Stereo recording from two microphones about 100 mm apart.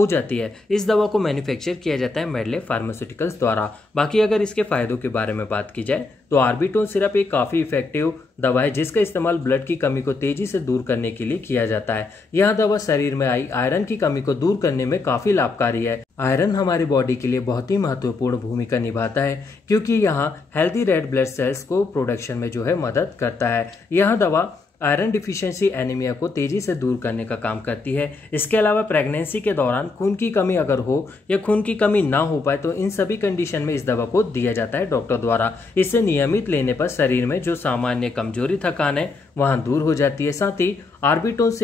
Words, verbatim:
हो जाती है। इस दवा को मैन्युफैक्चर किया जाता है मेडले फार्मास्यूटिकल्स द्वारा। बाकी अगर इसके फायदों के बारे में बात की जाए तो ऑर्बिटोन सिरप एक काफ़ी इफेक्टिव दवा है जिसका इस्तेमाल ब्लड की कमी को तेजी से दूर करने के लिए किया जाता है। यह दवा शरीर में आई आयरन की कमी को दूर करने में काफ़ी लाभकारी है। आयरन हमारी बॉडी के लिए बहुत ही महत्वपूर्ण भूमिका निभाता है क्योंकि यहाँ हेल्दी रेड ब्लड सेल्स को प्रोडक्शन में जो है मदद करता है। यह दवा आयरन डिफिशियंसी एनीमिया को तेजी से दूर करने का काम करती है। इसके अलावा प्रेगनेंसी के दौरान खून की कमी अगर हो या खून की कमी ना हो पाए तो इन सभी कंडीशन में इस दवा को दिया जाता है डॉक्टर द्वारा। इसे नियमित लेने पर शरीर में जो सामान्य कमजोरी थकान है वहाँ दूर हो जाती है। साथ ही ऑर्बिटोन से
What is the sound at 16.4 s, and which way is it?
Speech, 40° left (ahead or behind).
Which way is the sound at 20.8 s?
25° left (ahead or behind).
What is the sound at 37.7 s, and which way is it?
Speech, 10° left (ahead or behind).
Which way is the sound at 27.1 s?
15° left (ahead or behind).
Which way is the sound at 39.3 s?
25° left (ahead or behind).